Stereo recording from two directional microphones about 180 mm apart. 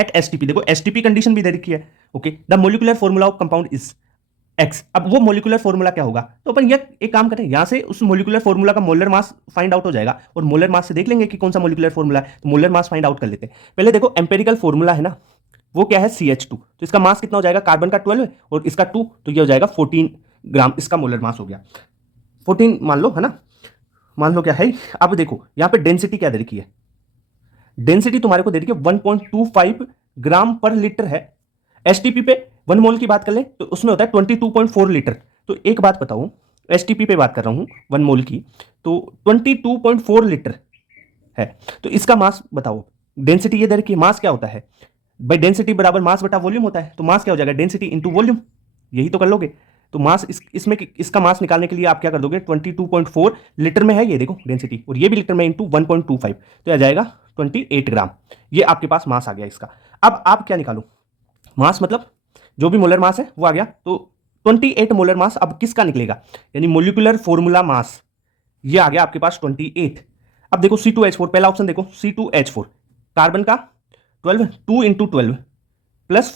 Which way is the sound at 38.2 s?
30° right (ahead or behind).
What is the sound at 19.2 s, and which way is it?
Speech, 30° right (ahead or behind).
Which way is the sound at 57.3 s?
30° right (ahead or behind).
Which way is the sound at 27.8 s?
25° right (ahead or behind).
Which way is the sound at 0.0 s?
40° right (ahead or behind).